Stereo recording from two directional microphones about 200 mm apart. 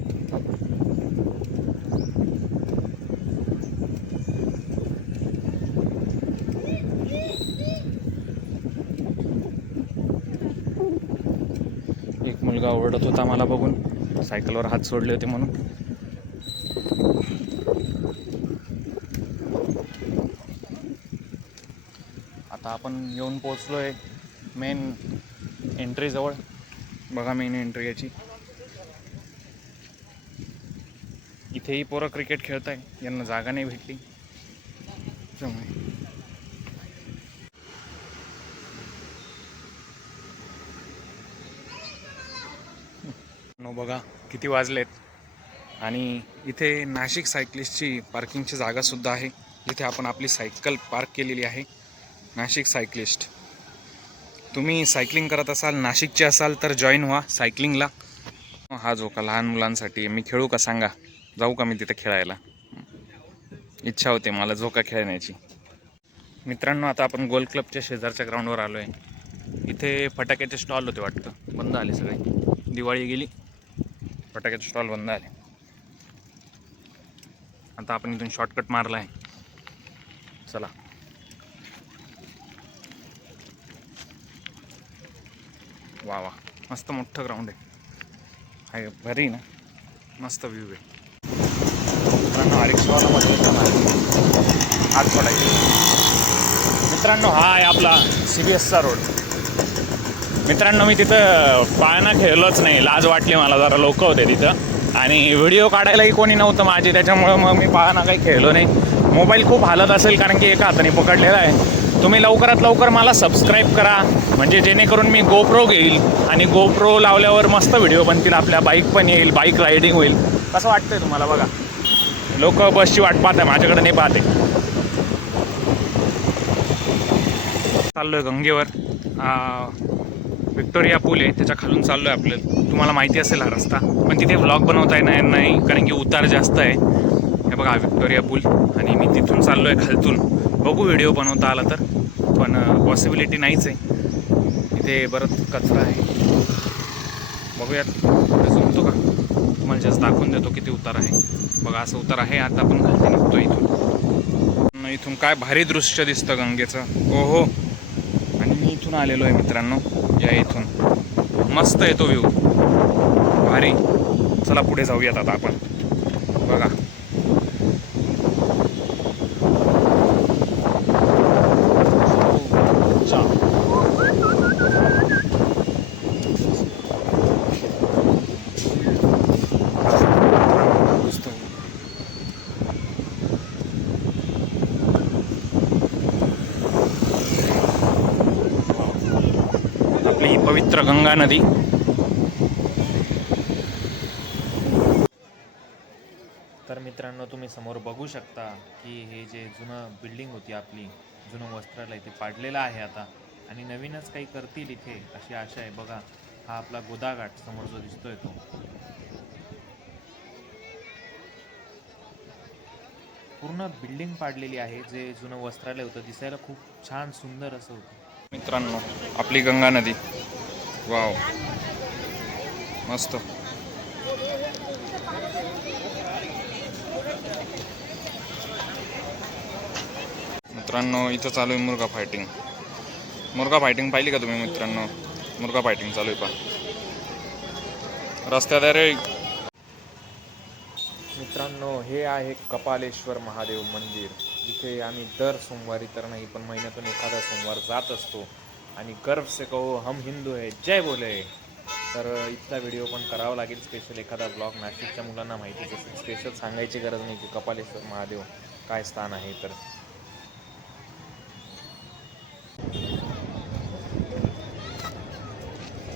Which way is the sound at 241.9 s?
5° right (ahead or behind).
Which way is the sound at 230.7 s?
Centre (ahead or behind).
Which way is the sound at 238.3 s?
Centre (ahead or behind).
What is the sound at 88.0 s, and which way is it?
Vehicle, 10° left (ahead or behind).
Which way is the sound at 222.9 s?
Centre (ahead or behind).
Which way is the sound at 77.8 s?
5° right (ahead or behind).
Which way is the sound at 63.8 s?
15° right (ahead or behind).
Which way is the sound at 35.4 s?
Centre (ahead or behind).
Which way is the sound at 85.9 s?
5° right (ahead or behind).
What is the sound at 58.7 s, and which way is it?
Speech, 15° right (ahead or behind).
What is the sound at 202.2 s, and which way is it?
Speech, centre (ahead or behind).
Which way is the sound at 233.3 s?
Centre (ahead or behind).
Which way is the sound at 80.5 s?
10° right (ahead or behind).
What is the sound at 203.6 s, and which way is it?
Speech, centre (ahead or behind).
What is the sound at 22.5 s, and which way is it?
Speech, 5° right (ahead or behind).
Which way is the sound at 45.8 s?
10° right (ahead or behind).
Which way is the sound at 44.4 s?
Centre (ahead or behind).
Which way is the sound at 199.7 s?
Centre (ahead or behind).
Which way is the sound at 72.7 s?
5° right (ahead or behind).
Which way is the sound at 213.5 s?
Centre (ahead or behind).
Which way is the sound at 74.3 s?
10° right (ahead or behind).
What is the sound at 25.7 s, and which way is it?
Speech, 5° right (ahead or behind).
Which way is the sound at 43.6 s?
Centre (ahead or behind).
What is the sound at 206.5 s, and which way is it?
Speech, centre (ahead or behind).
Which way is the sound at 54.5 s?
Centre (ahead or behind).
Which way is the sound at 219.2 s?
5° right (ahead or behind).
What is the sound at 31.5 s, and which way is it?
Speech, 5° right (ahead or behind).